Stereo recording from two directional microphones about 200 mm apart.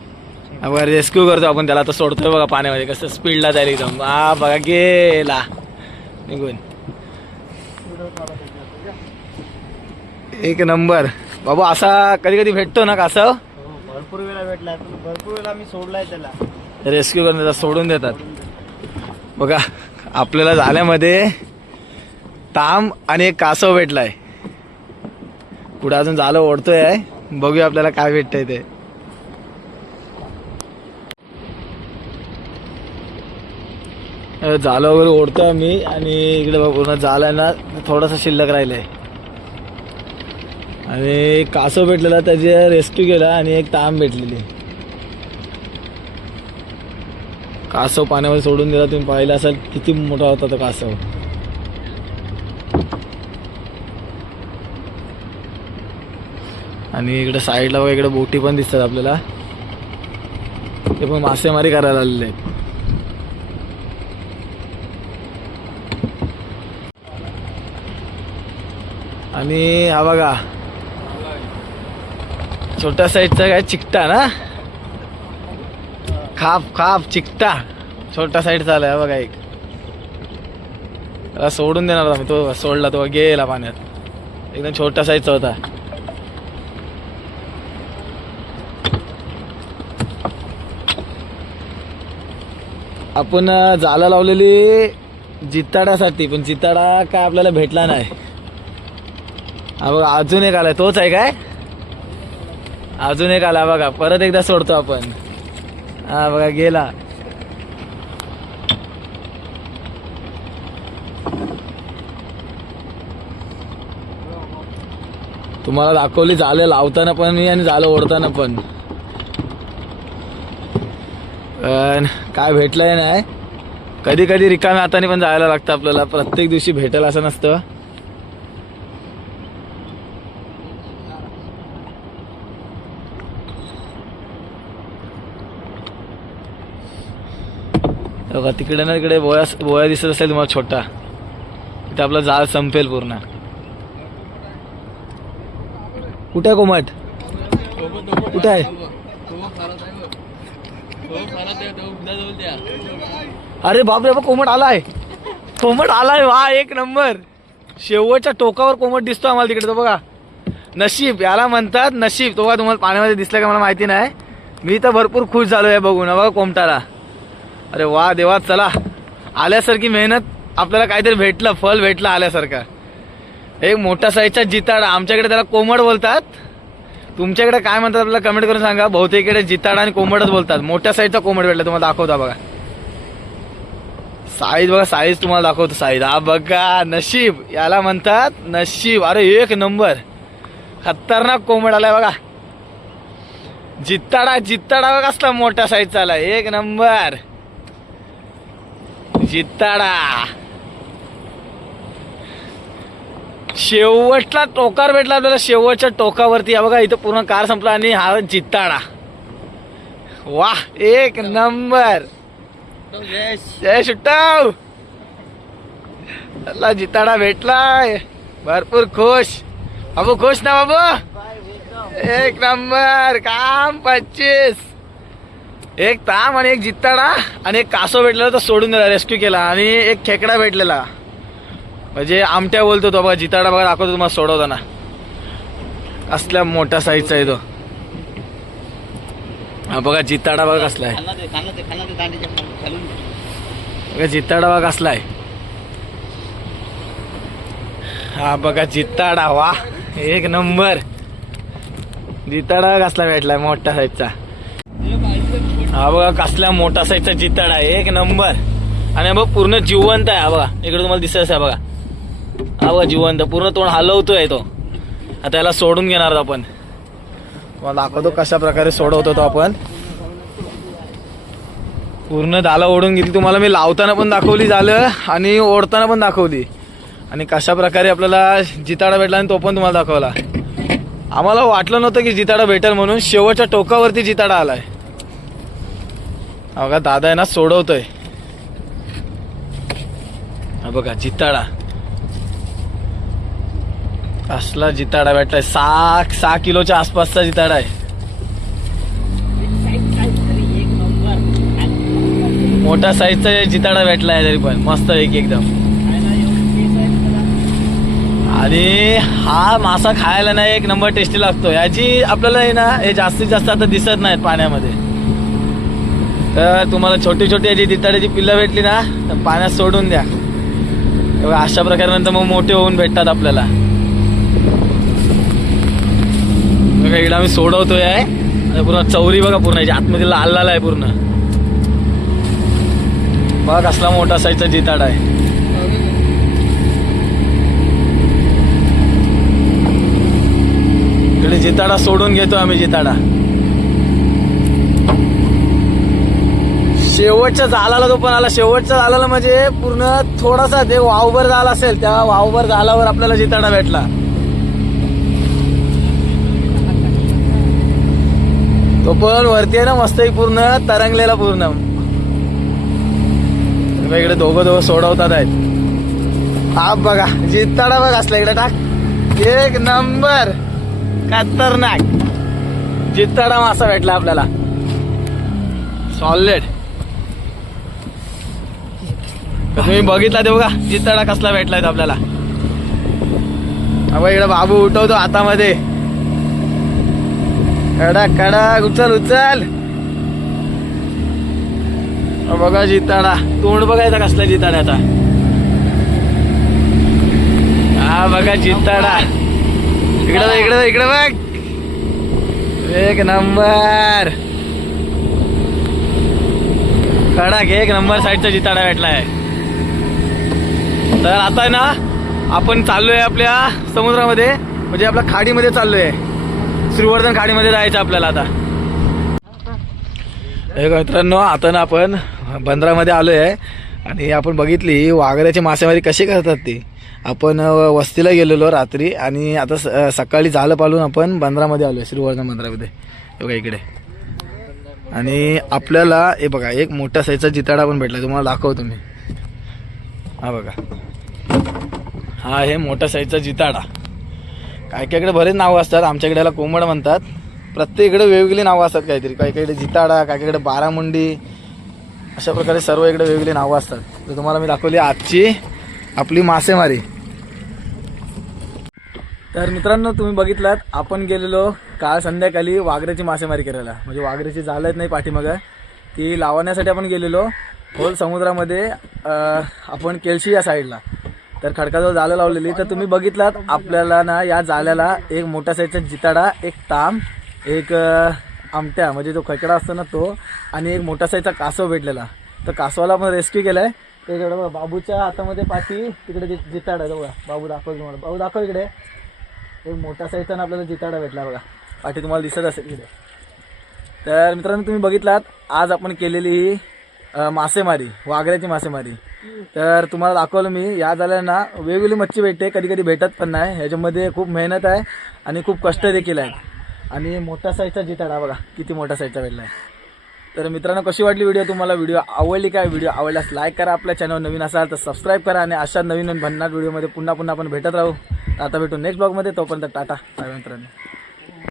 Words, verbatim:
बघा रेस्क्यू करतो आपण त्याला, आता सोडतोय बघा पाण्यामध्ये, कसं स्पीडला जाईल एकदम. हा बघा गेला निघून. एक नंबर बाबू. असा कधी कधी भेटतो ना कासव? भरपूर वेळा भेटला, भरपूर वेळा मी सोडलाय त्याला. रेस्क्यू करून देतात, सोडून देतात. बघा आपल्याला झाल्यामध्ये तांब आणि एक कासव भेटलाय. पुढे अजून झालं ओढतोय आहे, बघूया आपल्याला काय भेटतंय ते. जालं वगैरे ओढतोय मी आणि इकडे पूर्ण जालं ना थोडासा शिल्लक राहिलंय. आणि कासव भेटलेला त्याची रेस्क्यू केला आणि एक तांब भेटलेली. कासव पाण्यामध्ये सोडून दिला, तुम्ही पाहिलं असेल किती मोठा होता तो कासव. आणि इकडे साईडला बघा, इकडे बोटी पण दिसतात आपल्याला, ते पण मासेमारी करायला आलेले आहेत. आणि हा बघा छोट्या साईजचा काय चिकटा ना, खाप खाप चिकटा छोटा साईडचा आलाय बघा. एक सोडून देणार होता मी, तो सोडला, तो गेला पाण्यात. एकदम छोटा साईजचा होता. आपण जाळं लावलेली जिताडासाठी, पण जिताडा काय आपल्याला भेटला नाही. हा बघा अजून एक आलाय, तोच आहे काय? अजून एक आला बघा, परत एकदा सोडतो आपण. हा बघा गेला. तुम्हाला दाखवली जाळं लावताना पण मी आणि जाळं ओढताना पण. काय भेटलंय नाही. कधी कधी रिकाम्या हाताने पण जायला लागतं आपल्याला, प्रत्येक दिवशी भेटेल असं नसतं. बघा तिकडे ना तिकडे बोया बोया दिसत असेल तुम्हाला छोटा, तिथे आपलं जाळ संपेल पूर्ण. कुठे कोमट? कुठे आहे? अरे बापरे, कोमट आलाय, कोमट आलाय. वा एक नंबर. शेवटच्या टोकावर कोमट दिसतो आम्हाला तिकडे. तो बघा नशीब, याला म्हणतात नशीब. तो बघा तुम्हाला पाण्यामध्ये दिसला का मला माहिती नाही, मी तर भरपूर खुश झालोय बघून. बघा कोमटाला. अरे वा देवा, चला आल्यासारखी मेहनत, आपल्याला काहीतरी भेटलं, फल भेटलं आल्यासारखा. एक मोठा साईजचा जिताडा, आमच्याकडे त्याला कोमट बोलतात. तुमच्याकडे काय म्हणतात आपल्याला कमेंट करून सांगा. बहुतेक इकडे जिताडा आणि कोमटच बोलतात. मोठ्या साईजचा कोमट भेटला, तुम्हाला दाखवता बघा. साईज बघा, साईज तुम्हाला दाखवतो साईज. हा बघा नशीब, याला म्हणतात नशीब. अरे एक नंबर खतरनाक कोमट आलाय बघा. जिताडा जिताडा बघा कसला मोठा साईजचा आलाय, एक नंबर जिताडा. शेवटला टोकार भेटला आपल्याला, शेवटच्या टोकावरती. बघा इथं पूर्ण कार संपला आणि हा जिताडा. वा एक नंबर. जय सुट्टाव, जिताडा भेटलाय, भरपूर खुश. बाबू खुश ना बाबू? एक नंबर काम. पच्चीस एक ताम आणि एक जिताडा आणि एक कासव भेटलेला, तो सोडून दिला, रेस्क्यू केला. आणि एक खेकडा भेटलेला, म्हणजे आमट्या बोलतो तो बघा. जिताडा बघा दाखवतो तुम्हाला सोडवताना, असल्या मोठ्या साईजचा आहे तो. हा बघा जिताडा बघा कसला आहे. बघा जिताडा बघा कसला आहे. हा बघा जिताडा. वा एक नंबर जिताडा कसला भेटलाय, मोठ्या साईजचा. हा बघा कसला मोठा साईजचा जिताडा आहे, एक नंबर. आणि बघ पूर्ण जिवंत आहे. हा बघा इकडे तुम्हाला दिसत आहे बघा. हा बघा जिवंत, पूर्ण तोंड हलवतोय तो. आता याला सोडून घेणार आपण. तुम्हाला दाखवतो कशा प्रकारे सोडवतो तो आपण. पूर्ण दाला ओढून घेतली. तुम्हाला मी लावताना पण दाखवली झालं आणि ओढताना पण दाखवली आणि कशा प्रकारे आपल्याला जिताडा भेटला आणि तो पण तुम्हाला दाखवला. आम्हाला वाटलं नव्हतं की जिताडा भेटेल म्हणून शेवटच्या टोकावरती जिताडा आलाय. बघा दादा आहे ना सोडवतोय. बघा जिताडा असला जिताडा भेटलाय. सहा सहा किलोच्या आसपासचा जिताडा आहे. मोठ्या साईजचा जिताडा भेटलाय तरी पण मस्त एक एकदम. आणि हा मासा खायला ना एक नंबर टेस्टी लागतो. याची आपल्याला आहे ना हे जास्तीत जास्त आता दिसत नाहीत पाण्यामध्ये. तर तुम्हाला छोटी छोटी याची जिताड्याची पिल्लं भेटली ना तर पाण्यात सोडून द्या. अशा प्रकारे नंतर मग मोठे होऊन भेटतात आपल्याला. बघा इकडे आम्ही सोडवतोय आहे. पूर्ण चौरी बघा पूर्ण याची आतमध्ये लाल लाल आहे पूर्ण. बघा कसला मोठा साईजचा जिताडा आहे. इकडे जिताडा सोडून घेतो आम्ही. जिताडा शेवटच्या जालाला तो पण आला. शेवटच्या जालाला म्हणजे पूर्ण थोडासा ते वावभर झाला असेल त्या वावभर जालावर आपल्याला जिताडा भेटला. तो पण वरती आहे ना मस्त पूर्ण तरंगलेला पूर्ण. इकडे दोघं दोघं सोडवतात आहेत. हा बघा जिताडा बघ असला इकडे टाक एक नंबर खतरनाक जिताडा मासा भेटला आपल्याला. सॉलिड. तुम्ही बघितला ते बघा जिताडा कसला भेटलाय आपल्याला. अबा इकडे बाबू उठवतो हातामध्ये. कडक कडक उचल उचल. बघा जिताडा. तोंड बघायचा कसला जिताड्याचा. हा बघा जिताडा. इकडे इकडे इकडे बघ एक नंबर कडक एक नंबर साईडचा जिताडा भेटलाय. तर आता ना आपण चाललोय आपल्या समुद्रामध्ये म्हणजे आपल्या खाडीमध्ये चाललोय. श्रीवर्धन खाडीमध्ये जायचं आपल्याला आता. मित्रांनो आता ना आपण बंदरामध्ये आलोय आणि आपण बघितली वाघराची मासेमारी कशी करतात ती. आपण वस्तीला गेलेलो रात्री आणि आता सकाळी जालं पालून आपण बंदरामध्ये आलोय श्रीवर्धन बंदरामध्ये. बघा इकडे आणि आपल्याला हे बघा एक मोठ्या साईजचा जिताडा पण भेटला. तुम्हाला दाखवतो मी. हा बघा हा आहे मोठ्या साईजचा जिताडा. काय काहीकडे बरेच नावं असतात. आमच्याकडे याला कोंबड म्हणतात. प्रत्येकडे वेगवेगळी नावं असतात काहीतरी. काही काहीकडे जिताडा काही काहीकडे बारामुंडी अशा प्रकारे सर्व इकडे वेगवेगळी नावं असतात. तर तुम्हाला मी दाखवली आजची आपली मासेमारी. तर मित्रांनो तुम्ही बघितलात आपण गेलेलो काल संध्याकाळी वाघराची मासेमारी करायला. म्हणजे वाघराची जाळत नाही पाठीमागं ती लावण्यासाठी आपण गेलेलो खोल समुद्रामध्ये. आपण केळशी या साईडला तर खडकाजवळ जाळं लावलेली. तर तुम्ही बघितलात आपल्याला ना या जाळ्याला एक मोठ्या साईजचा जिताडा एक ताम एक आमट्या म्हणजे जो खेकडा असतो ना तो आणि एक मोठा साईजचा कासव भेटलेला. तर कासवाला आपण रेस्क्यू केलाय. ते बघा बाबूच्या हातामध्ये पाठी तिकडे जिताडा बघा. बाबू दाखव तुम्हाला. बाबू दाखव इकडे एक मोठा साईजचा ना आपल्याला जिताडा भेटला बघा. पाठी तुम्हाला दिसत असेल इकडे. तर मित्रांनो तुम्ही बघितलात आज आपण केलेली ही मासेमारी वाघराची मासेमारी. तर तुम्हाला दाखवलं मी. या जाळ्यांना वेगवेगळी मच्छी भेटते कधी कधी भेटत पण नाही. ह्याच्यामध्ये खूप मेहनत आहे आणि खूप कष्ट देखील आहेत. आणि मोठा साईजचा जिताडा बघा किती मोठा साईजचा भेटला आहे. तर मित्रांनो कशी वाटली व्हिडिओ तुम्हाला. व्हिडिओ आवडली काय. व्हिडिओ आवडल्यास लाईक करा. आपल्या चॅनल नवीन असाल तर सबस्क्राईब करा. आणि अशा नवीन नवीन भन्नाट व्हिडिओमध्ये पुन्हा पुन्हा आपण भेटत राहू. आता भेटू नेक्स्ट ब्लॉगमध्ये. तोपर्यंत टाटा बाय मित्रांनो.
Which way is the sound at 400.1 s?
Centre (ahead or behind).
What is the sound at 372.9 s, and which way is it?
Speech, 10° left (ahead or behind).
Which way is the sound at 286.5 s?
5° left (ahead or behind).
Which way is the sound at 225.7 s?
5° left (ahead or behind).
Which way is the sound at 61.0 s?
25° right (ahead or behind).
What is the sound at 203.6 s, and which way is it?
Speech, centre (ahead or behind).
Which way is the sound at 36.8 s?
15° right (ahead or behind).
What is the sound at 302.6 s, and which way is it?
Speech, centre (ahead or behind).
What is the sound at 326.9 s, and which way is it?
Speech, 5° left (ahead or behind).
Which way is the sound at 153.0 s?
55° left (ahead or behind).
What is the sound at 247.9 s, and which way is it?
Speech, centre (ahead or behind).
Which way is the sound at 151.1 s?
50° left (ahead or behind).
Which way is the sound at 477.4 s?
20° right (ahead or behind).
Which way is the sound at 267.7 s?
10° right (ahead or behind).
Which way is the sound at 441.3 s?
5° right (ahead or behind).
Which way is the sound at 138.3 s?
15° right (ahead or behind).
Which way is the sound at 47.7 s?
15° right (ahead or behind).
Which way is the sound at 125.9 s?
15° right (ahead or behind).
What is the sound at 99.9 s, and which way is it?
A man's voice, 20° right (ahead or behind).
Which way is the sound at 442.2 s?
5° left (ahead or behind).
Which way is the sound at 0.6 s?
Centre (ahead or behind).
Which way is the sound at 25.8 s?
10° right (ahead or behind).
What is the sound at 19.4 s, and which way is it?
Speech, 10° right (ahead or behind).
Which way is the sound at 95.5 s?
15° right (ahead or behind).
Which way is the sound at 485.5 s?
30° right (ahead or behind).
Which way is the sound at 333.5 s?
10° left (ahead or behind).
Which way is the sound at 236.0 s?
10° left (ahead or behind).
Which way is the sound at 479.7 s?
Centre (ahead or behind).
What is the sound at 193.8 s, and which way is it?
Speech, centre (ahead or behind).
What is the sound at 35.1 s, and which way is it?
Speech, 30° right (ahead or behind).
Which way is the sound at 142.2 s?
5° right (ahead or behind).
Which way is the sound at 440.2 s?
5° left (ahead or behind).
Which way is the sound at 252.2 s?
15° right (ahead or behind).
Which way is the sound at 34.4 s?
10° right (ahead or behind).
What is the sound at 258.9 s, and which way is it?
Speech, centre (ahead or behind).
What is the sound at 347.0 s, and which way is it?
Speech, 15° left (ahead or behind).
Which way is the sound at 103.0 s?
5° right (ahead or behind).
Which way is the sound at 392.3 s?
Centre (ahead or behind).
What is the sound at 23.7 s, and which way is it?
Speech, 5° right (ahead or behind).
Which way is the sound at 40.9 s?
30° right (ahead or behind).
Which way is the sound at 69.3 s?
20° right (ahead or behind).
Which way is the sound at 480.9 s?
20° right (ahead or behind).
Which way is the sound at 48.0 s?
30° right (ahead or behind).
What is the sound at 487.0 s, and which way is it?
Speech, 25° right (ahead or behind).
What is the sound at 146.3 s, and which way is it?
Speech, 15° right (ahead or behind).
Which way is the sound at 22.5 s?
10° right (ahead or behind).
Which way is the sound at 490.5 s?
10° right (ahead or behind).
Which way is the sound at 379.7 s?
Centre (ahead or behind).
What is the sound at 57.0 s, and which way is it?
Speech, 10° right (ahead or behind).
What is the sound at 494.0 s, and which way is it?
Speech, 20° right (ahead or behind).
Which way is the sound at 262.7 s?
5° right (ahead or behind).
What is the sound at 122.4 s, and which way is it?
A man's voice, 25° right (ahead or behind).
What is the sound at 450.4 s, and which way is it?
Speech, 5° left (ahead or behind).